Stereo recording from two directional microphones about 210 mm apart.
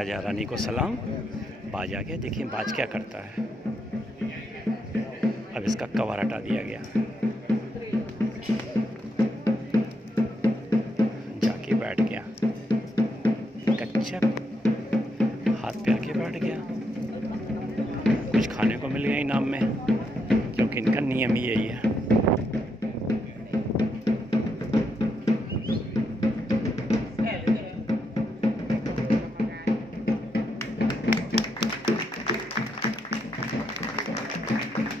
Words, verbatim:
बाजा रानी को सलाम। बाज आ गया, देखिए बाज क्या करता है। अब इसका कवर हटा दिया गया, जाके बैठ गया, गच्चप हाथ पे आके बैठ गया। कुछ खाने को मिल गया इनाम में, क्योंकि इनका नियम ही यही है।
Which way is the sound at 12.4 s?
20° left (ahead or behind).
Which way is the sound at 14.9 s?
Centre (ahead or behind).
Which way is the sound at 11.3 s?
5° right (ahead or behind).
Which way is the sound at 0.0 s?
Centre (ahead or behind).